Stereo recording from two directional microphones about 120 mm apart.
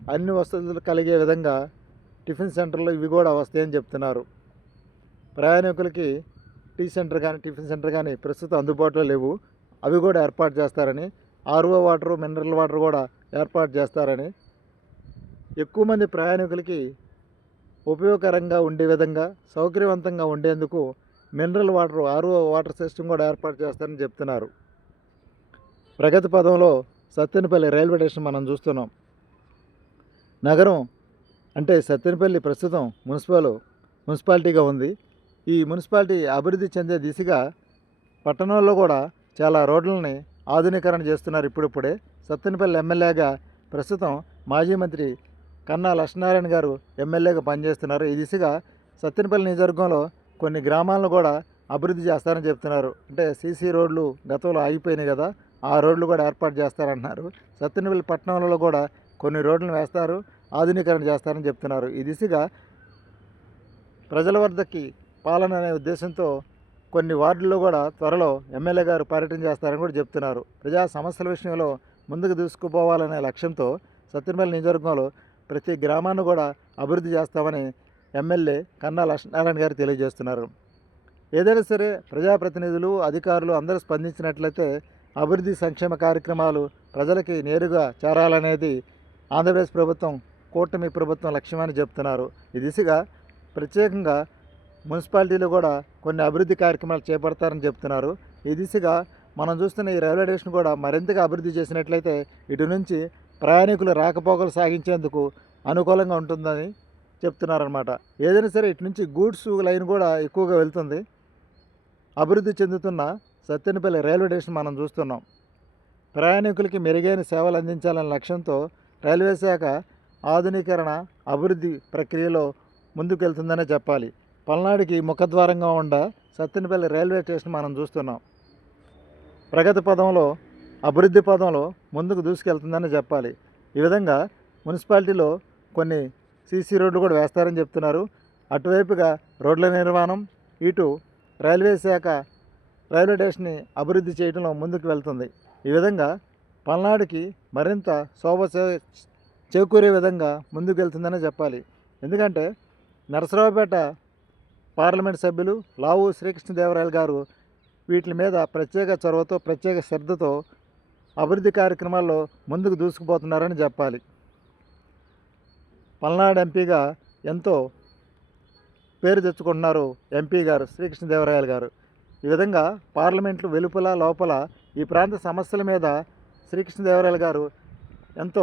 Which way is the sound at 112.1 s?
25° right (ahead or behind).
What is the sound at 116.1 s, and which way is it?
A man's voice, 35° right (ahead or behind).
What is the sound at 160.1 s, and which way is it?
Speech, 25° right (ahead or behind).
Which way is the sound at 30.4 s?
40° right (ahead or behind).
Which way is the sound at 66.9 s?
20° right (ahead or behind).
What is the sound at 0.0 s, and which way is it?
A man's voice, 30° right (ahead or behind).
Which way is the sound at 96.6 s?
50° right (ahead or behind).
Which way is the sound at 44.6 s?
35° right (ahead or behind).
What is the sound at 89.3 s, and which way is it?
Speech, 35° right (ahead or behind).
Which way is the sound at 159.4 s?
40° right (ahead or behind).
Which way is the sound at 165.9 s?
30° right (ahead or behind).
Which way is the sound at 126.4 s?
30° right (ahead or behind).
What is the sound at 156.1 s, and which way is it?
Speech, 30° right (ahead or behind).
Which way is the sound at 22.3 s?
30° right (ahead or behind).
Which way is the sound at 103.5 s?
45° right (ahead or behind).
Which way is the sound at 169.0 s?
30° right (ahead or behind).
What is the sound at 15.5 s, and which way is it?
A man's voice, 30° right (ahead or behind).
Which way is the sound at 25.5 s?
35° right (ahead or behind).